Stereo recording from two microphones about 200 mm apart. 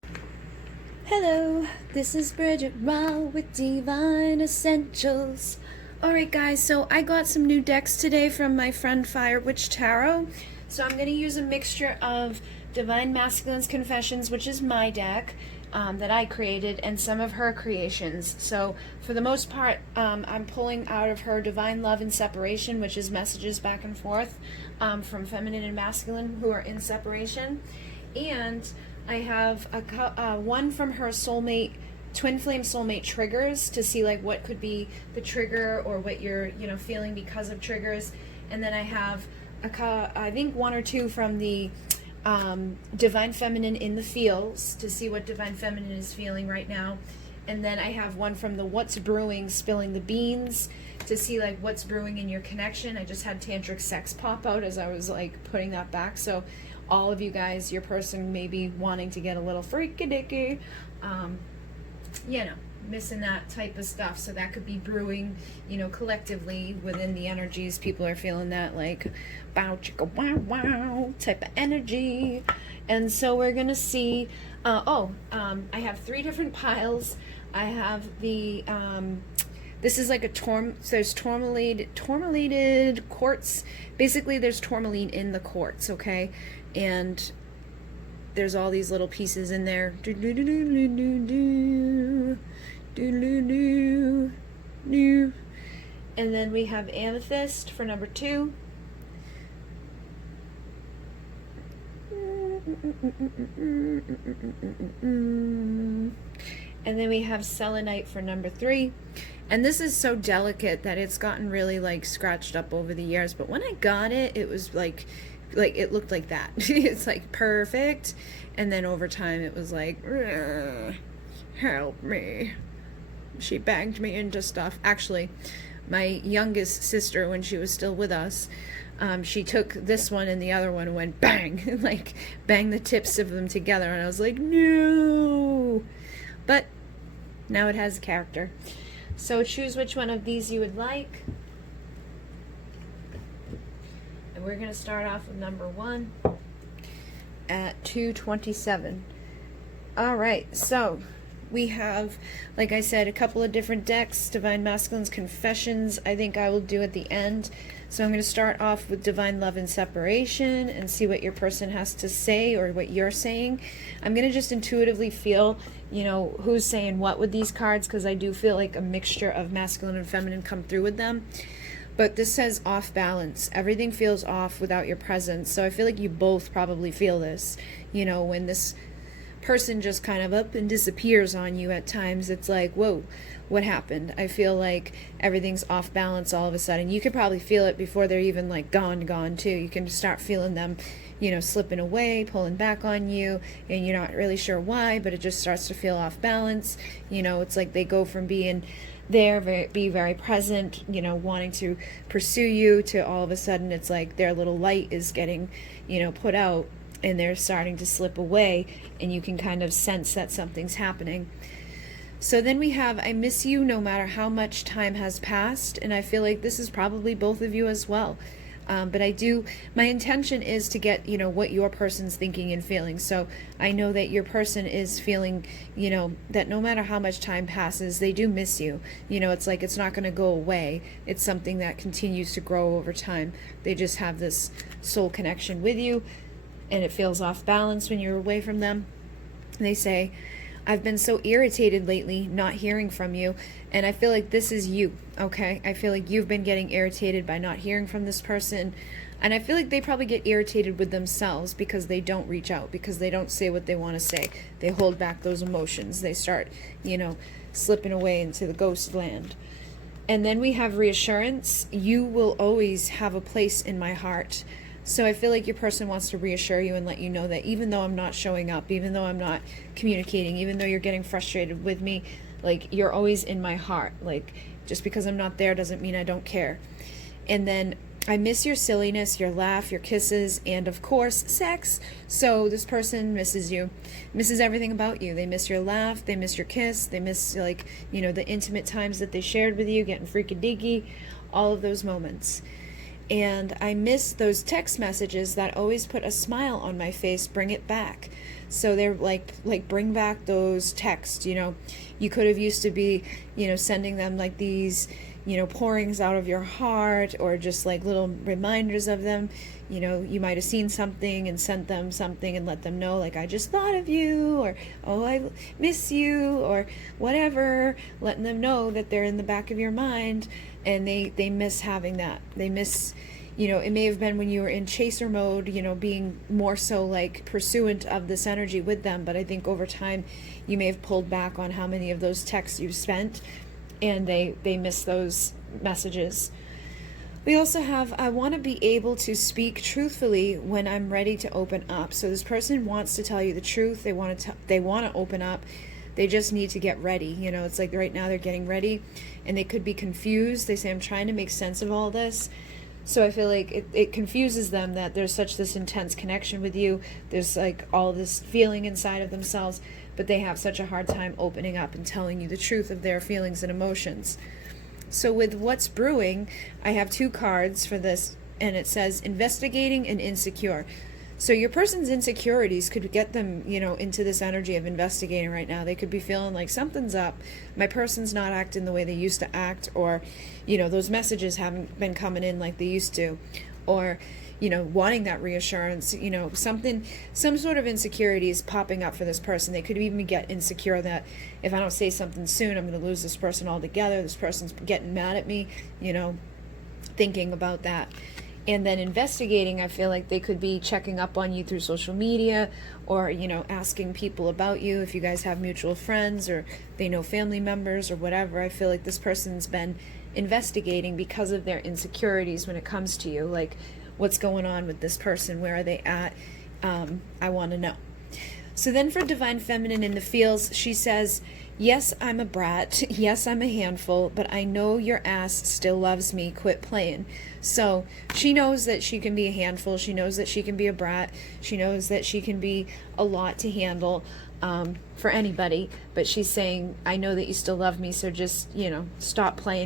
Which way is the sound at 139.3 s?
25° right (ahead or behind).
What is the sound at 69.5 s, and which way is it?
A woman's voice, 45° right (ahead or behind).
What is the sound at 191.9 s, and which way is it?
A woman's voice, 60° right (ahead or behind).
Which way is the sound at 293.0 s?
60° right (ahead or behind).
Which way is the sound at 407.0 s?
30° right (ahead or behind).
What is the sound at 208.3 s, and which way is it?
A woman's voice, 40° right (ahead or behind).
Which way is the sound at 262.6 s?
55° right (ahead or behind).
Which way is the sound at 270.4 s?
40° right (ahead or behind).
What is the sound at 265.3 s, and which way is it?
A woman's voice, 55° right (ahead or behind).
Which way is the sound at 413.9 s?
40° right (ahead or behind).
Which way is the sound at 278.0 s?
50° right (ahead or behind).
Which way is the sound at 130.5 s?
60° right (ahead or behind).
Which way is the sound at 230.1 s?
35° right (ahead or behind).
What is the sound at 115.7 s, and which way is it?
A woman's voice, 65° right (ahead or behind).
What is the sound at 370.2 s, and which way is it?
A woman's voice, 55° right (ahead or behind).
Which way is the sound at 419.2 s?
50° right (ahead or behind).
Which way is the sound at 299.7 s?
45° right (ahead or behind).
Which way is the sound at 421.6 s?
55° right (ahead or behind).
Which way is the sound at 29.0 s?
45° right (ahead or behind).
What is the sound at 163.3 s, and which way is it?
A woman's voice, 60° right (ahead or behind).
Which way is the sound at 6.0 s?
60° right (ahead or behind).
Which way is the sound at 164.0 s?
40° right (ahead or behind).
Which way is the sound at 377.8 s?
35° right (ahead or behind).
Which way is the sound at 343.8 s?
50° right (ahead or behind).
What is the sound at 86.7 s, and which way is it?
Speech, 70° right (ahead or behind).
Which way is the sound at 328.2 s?
50° right (ahead or behind).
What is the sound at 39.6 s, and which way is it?
A woman's voice, 45° right (ahead or behind).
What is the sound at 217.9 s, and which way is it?
A woman's voice, 35° right (ahead or behind).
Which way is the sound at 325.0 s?
35° right (ahead or behind).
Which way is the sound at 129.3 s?
40° right (ahead or behind).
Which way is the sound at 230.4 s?
60° right (ahead or behind).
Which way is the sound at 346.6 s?
55° right (ahead or behind).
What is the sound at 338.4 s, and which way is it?
A woman's voice, 60° right (ahead or behind).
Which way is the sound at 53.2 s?
50° right (ahead or behind).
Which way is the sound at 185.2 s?
55° right (ahead or behind).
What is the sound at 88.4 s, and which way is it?
Speech, 60° right (ahead or behind).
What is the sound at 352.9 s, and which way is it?
A woman's voice, 40° right (ahead or behind).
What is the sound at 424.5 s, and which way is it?
Speech, 30° right (ahead or behind).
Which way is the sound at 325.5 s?
55° right (ahead or behind).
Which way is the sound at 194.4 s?
60° right (ahead or behind).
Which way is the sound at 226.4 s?
45° right (ahead or behind).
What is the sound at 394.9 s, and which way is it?
A woman's voice, 60° right (ahead or behind).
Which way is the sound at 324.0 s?
55° right (ahead or behind).